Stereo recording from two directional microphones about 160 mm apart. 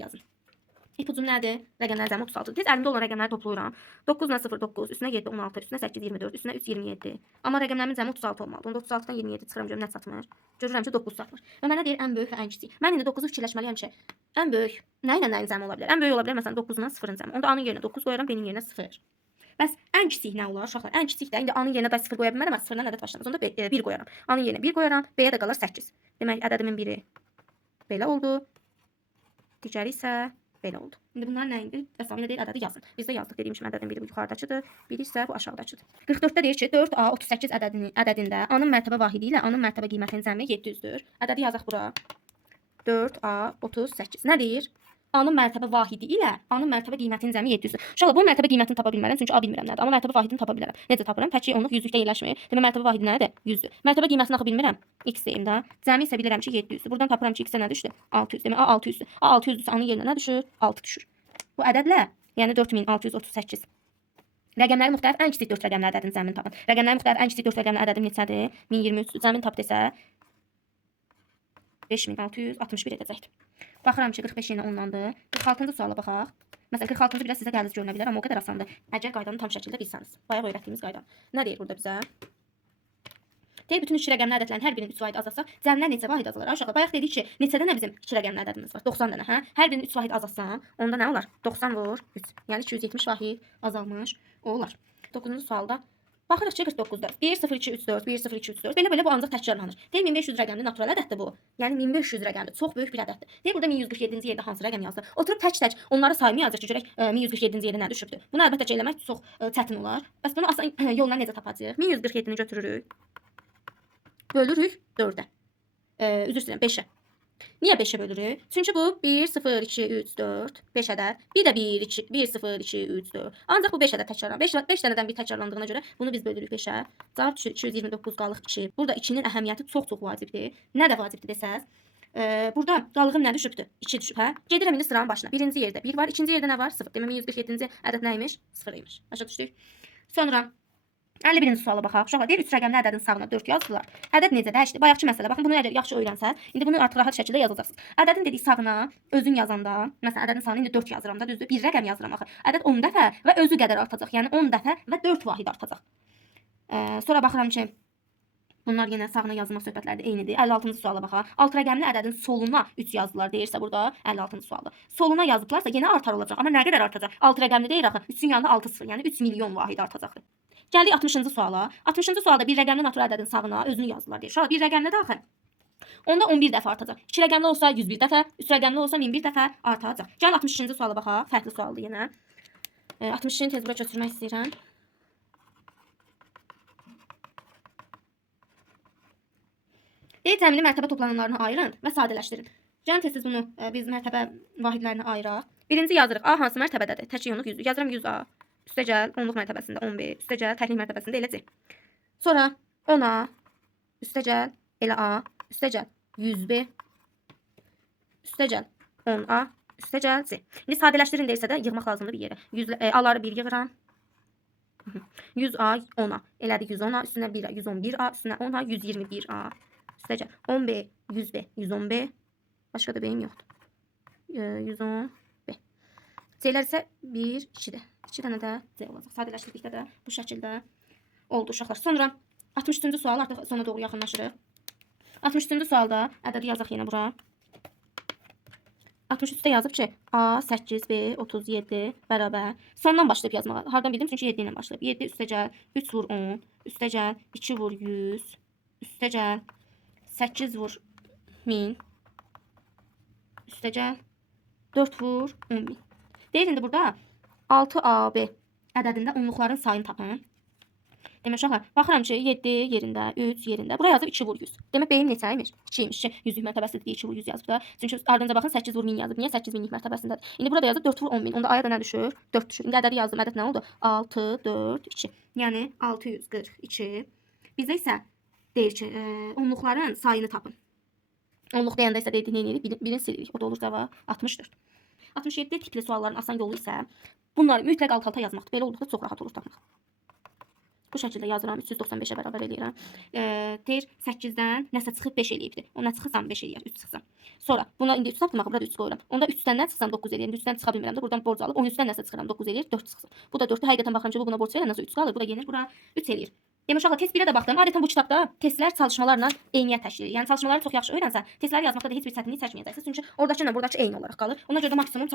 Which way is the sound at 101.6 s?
20° right (ahead or behind).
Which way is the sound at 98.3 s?
45° right (ahead or behind).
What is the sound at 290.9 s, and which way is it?
Speech, 35° right (ahead or behind).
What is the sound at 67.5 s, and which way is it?
A woman's voice, 45° right (ahead or behind).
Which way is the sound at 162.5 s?
55° right (ahead or behind).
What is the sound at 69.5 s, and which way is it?
A woman's voice, 50° right (ahead or behind).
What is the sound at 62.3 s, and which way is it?
A woman's voice, 50° right (ahead or behind).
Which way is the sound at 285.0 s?
40° right (ahead or behind).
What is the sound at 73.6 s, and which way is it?
Speech, 55° right (ahead or behind).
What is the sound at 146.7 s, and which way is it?
A woman's voice, 65° right (ahead or behind).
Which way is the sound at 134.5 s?
30° right (ahead or behind).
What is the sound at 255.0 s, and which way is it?
Speech, 50° right (ahead or behind).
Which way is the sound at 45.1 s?
35° right (ahead or behind).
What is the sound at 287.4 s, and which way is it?
Speech, 50° right (ahead or behind).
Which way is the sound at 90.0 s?
40° right (ahead or behind).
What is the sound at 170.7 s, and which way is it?
A woman's voice, 35° right (ahead or behind).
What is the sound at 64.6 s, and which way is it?
Speech, 65° right (ahead or behind).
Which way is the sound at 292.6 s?
35° right (ahead or behind).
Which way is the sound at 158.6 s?
80° right.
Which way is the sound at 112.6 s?
15° right (ahead or behind).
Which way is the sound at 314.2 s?
45° right (ahead or behind).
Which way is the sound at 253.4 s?
45° right (ahead or behind).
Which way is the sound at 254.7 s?
35° right (ahead or behind).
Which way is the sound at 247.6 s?
45° right (ahead or behind).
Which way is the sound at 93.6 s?
45° right (ahead or behind).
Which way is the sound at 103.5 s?
55° right (ahead or behind).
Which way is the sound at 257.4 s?
25° right (ahead or behind).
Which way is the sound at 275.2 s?
50° right (ahead or behind).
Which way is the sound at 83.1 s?
35° right (ahead or behind).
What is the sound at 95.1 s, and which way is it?
A woman's voice, 30° right (ahead or behind).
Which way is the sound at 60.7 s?
65° right (ahead or behind).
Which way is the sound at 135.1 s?
20° right (ahead or behind).